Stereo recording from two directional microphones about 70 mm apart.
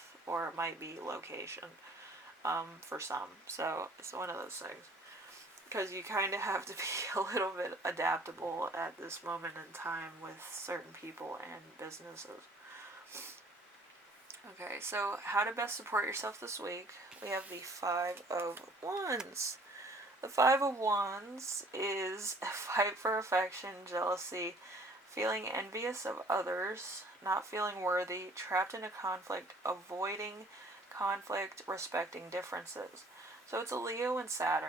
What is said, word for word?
or it might be location um, for some. So it's one of those things. Because you kind of have to be a little bit adaptable at this moment in time with certain people and businesses. Okay, so how to best support yourself this week. We have the Five of Wands. The Five of Wands is a fight for affection, jealousy, feeling envious of others, not feeling worthy, trapped in a conflict, avoiding conflict, respecting differences. So it's a Leo and Saturn.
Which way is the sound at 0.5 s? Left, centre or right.
Right.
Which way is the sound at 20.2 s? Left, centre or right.
Right.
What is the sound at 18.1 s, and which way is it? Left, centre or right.
Speech, right.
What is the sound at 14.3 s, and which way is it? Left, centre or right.
Speech, right.